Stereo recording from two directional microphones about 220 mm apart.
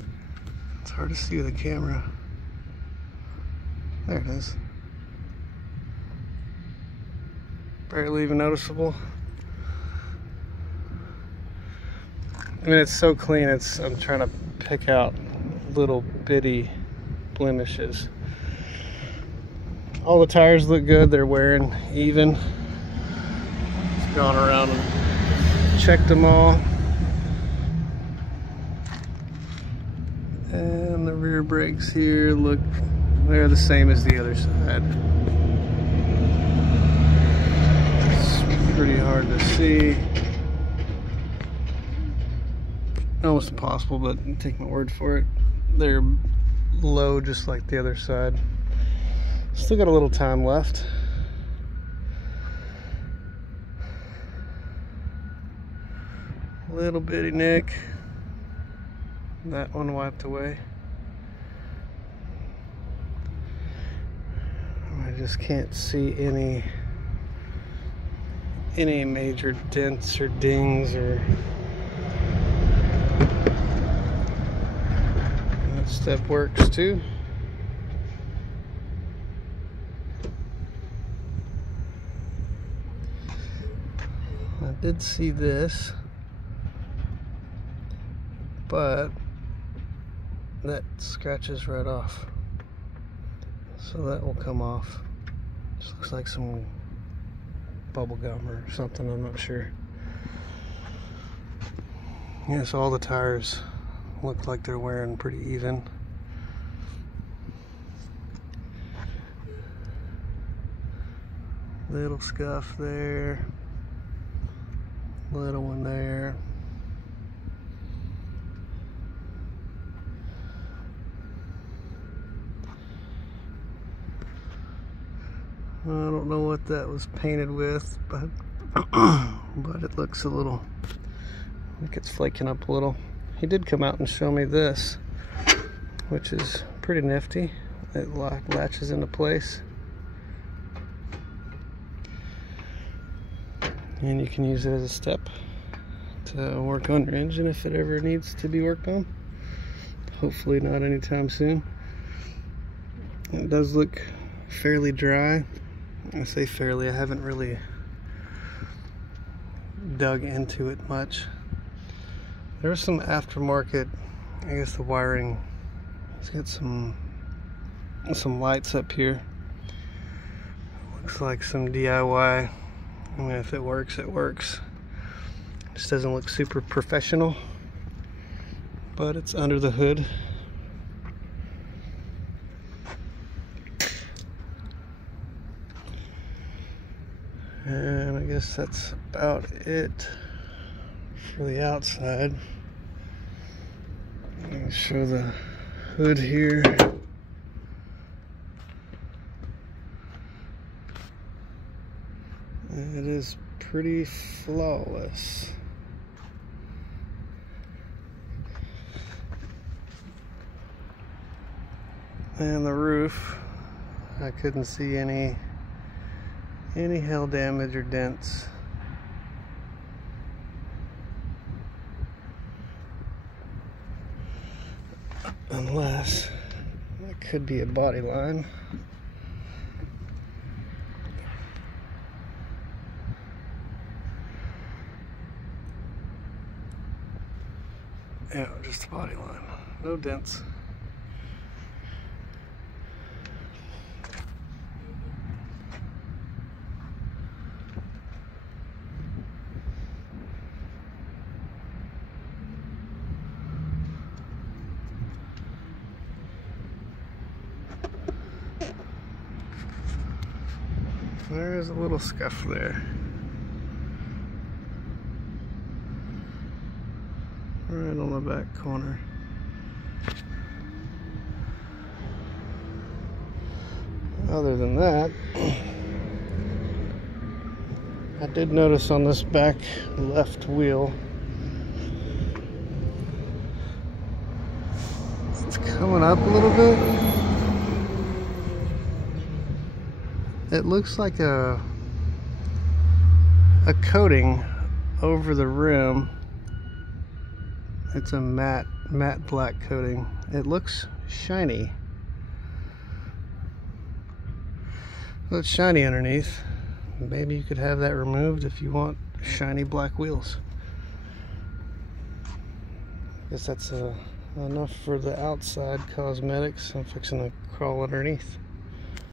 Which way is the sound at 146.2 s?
25° right (ahead or behind).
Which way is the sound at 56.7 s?
10° right (ahead or behind).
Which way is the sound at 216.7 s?
10° right (ahead or behind).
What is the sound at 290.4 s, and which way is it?
Speech, 20° right (ahead or behind).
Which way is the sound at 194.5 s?
45° right (ahead or behind).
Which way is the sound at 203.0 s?
45° right (ahead or behind).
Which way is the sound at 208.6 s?
25° right (ahead or behind).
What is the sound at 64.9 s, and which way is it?
Speech, 15° right (ahead or behind).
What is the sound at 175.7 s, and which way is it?
Speech, 5° right (ahead or behind).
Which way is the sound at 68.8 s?
30° right (ahead or behind).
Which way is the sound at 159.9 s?
25° right (ahead or behind).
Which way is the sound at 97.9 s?
15° right (ahead or behind).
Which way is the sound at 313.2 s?
25° right (ahead or behind).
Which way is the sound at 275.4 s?
30° right (ahead or behind).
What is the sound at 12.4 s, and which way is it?
Speech, 10° right (ahead or behind).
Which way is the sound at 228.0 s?
55° right (ahead or behind).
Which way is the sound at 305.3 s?
20° right (ahead or behind).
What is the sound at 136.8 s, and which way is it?
Speech, 10° right (ahead or behind).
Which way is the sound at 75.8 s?
20° right (ahead or behind).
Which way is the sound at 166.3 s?
25° right (ahead or behind).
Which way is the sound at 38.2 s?
20° right (ahead or behind).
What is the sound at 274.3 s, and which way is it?
A man's voice, 25° right (ahead or behind).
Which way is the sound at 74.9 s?
70° right (ahead or behind).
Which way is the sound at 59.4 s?
10° right (ahead or behind).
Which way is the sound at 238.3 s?
10° right (ahead or behind).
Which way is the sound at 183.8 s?
60° right (ahead or behind).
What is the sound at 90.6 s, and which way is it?
Speech, 20° right (ahead or behind).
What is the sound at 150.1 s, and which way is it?
Speech, 50° right (ahead or behind).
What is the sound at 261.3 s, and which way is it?
Speech, 15° right (ahead or behind).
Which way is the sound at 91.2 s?
20° right (ahead or behind).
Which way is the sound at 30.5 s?
20° right (ahead or behind).